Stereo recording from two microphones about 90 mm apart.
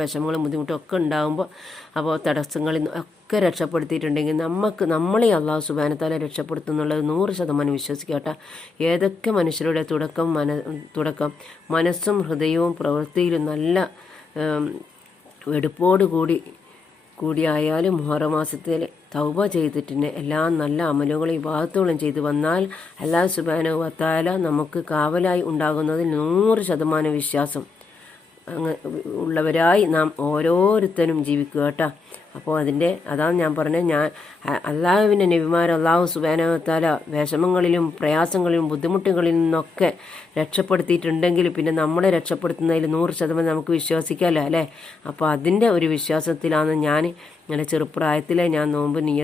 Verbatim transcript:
വിഷമങ്ങളും ബുദ്ധിമുട്ടൊക്കെ ഉണ്ടാകുമ്പോൾ അപ്പോൾ തടസ്സങ്ങളിൽ ഒക്കെ രക്ഷപ്പെടുത്തിയിട്ടുണ്ടെങ്കിൽ നമുക്ക് നമ്മളെ അള്ളാഹു സുബ്ഹാനഹു വ തആല രക്ഷപ്പെടുത്തുന്നുള്ളത് നൂറ് ശതമാനം വിശ്വസിക്കട്ടെ. ഏതൊക്കെ മനുഷ്യരുടെ തുടക്കം മന തുടക്കം മനസ്സും ഹൃദയവും പ്രവൃത്തിയിലും നല്ല വെടുപ്പോട് കൂടി കൂടിയായാലും മുഹറം മാസത്തിൽ തൗബ ചെയ്തിട്ടുണ്ട് എല്ലാ നല്ല അമലുകളും ഇബാദത്തുകളും ചെയ്തു വന്നാൽ അല്ലാഹു സുബ്ഹാനഹു വ തആല നമുക്ക് കാവലായി ഉണ്ടാകുന്നതിൽ നൂറ് ശതമാനം വിശ്വാസം അങ്ങ് ഉള്ളവരായി നാം ഓരോരുത്തരും ജീവിക്കുക കേട്ടോ. അപ്പോൾ അതിൻ്റെ അതാണ് ഞാൻ പറഞ്ഞത്, ഞാൻ അള്ളാഹുവിൻ്റെ നബിമാർ അള്ളാഹു സുബ്ഹാനഹു വ തആല വിഷമങ്ങളിലും പ്രയാസങ്ങളിലും ബുദ്ധിമുട്ടുകളിൽ നിന്നൊക്കെ രക്ഷപ്പെടുത്തിയിട്ടുണ്ടെങ്കിൽ പിന്നെ നമ്മളെ രക്ഷപ്പെടുത്തുന്നതിൽ നൂറ് ശതമാനം നമുക്ക് വിശ്വസിക്കാമല്ലോ അല്ലേ. അപ്പോൾ അതിൻ്റെ ഒരു വിശ്വാസത്തിലാണ് ഞാൻ ഇങ്ങനെ ചെറുപ്രായത്തിലെ ഞാൻ നോമ്പ് നിയ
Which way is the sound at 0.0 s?
Centre (ahead or behind).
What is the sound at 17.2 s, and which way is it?
Speech, 15° left (ahead or behind).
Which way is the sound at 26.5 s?
15° left (ahead or behind).